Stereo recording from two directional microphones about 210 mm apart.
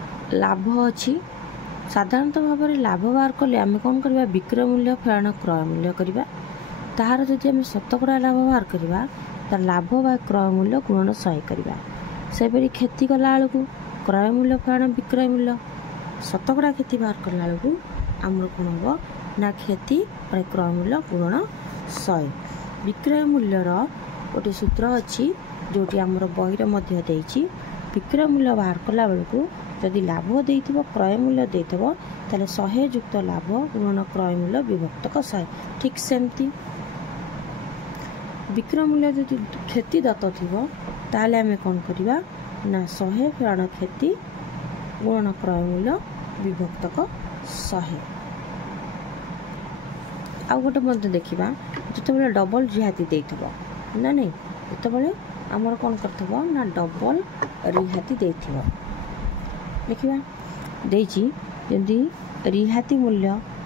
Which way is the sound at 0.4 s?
45° left (ahead or behind).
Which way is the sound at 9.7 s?
45° left (ahead or behind).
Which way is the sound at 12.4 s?
40° left (ahead or behind).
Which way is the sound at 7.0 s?
50° left (ahead or behind).